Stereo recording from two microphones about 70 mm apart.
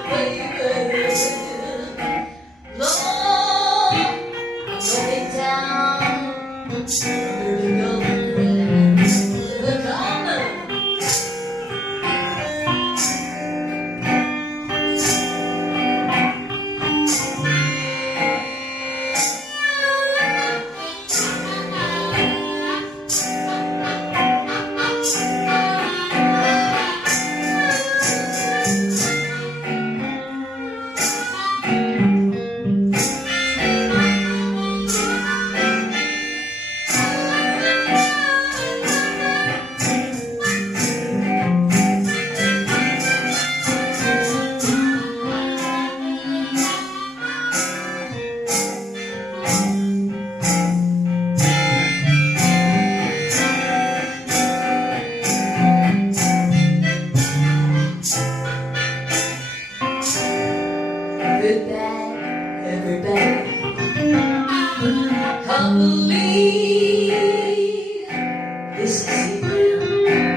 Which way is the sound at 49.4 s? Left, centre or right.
Centre.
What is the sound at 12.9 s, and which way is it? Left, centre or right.
Music, centre.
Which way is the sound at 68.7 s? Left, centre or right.
Centre.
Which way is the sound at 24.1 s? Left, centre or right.
Centre.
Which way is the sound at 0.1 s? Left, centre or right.
Centre.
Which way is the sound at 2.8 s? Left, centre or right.
Centre.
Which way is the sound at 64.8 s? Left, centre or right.
Centre.